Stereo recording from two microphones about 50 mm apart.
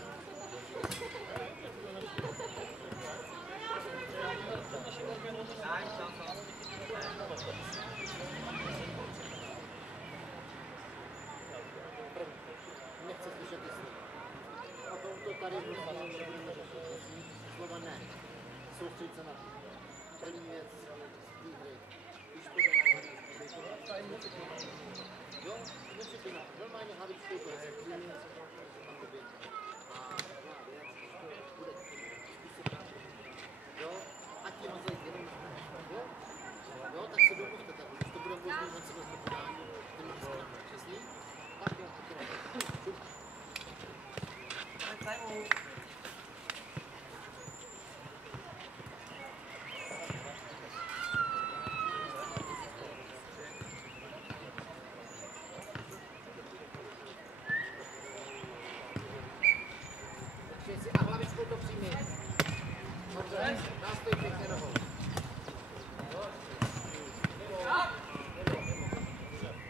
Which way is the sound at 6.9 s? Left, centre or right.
Centre.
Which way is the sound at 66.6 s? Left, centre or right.
Centre.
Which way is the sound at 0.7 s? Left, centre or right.
Centre.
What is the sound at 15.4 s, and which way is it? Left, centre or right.
Speech, centre.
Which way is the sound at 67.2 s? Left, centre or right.
Right.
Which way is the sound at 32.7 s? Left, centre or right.
Right.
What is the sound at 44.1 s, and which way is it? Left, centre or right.
Horse, right.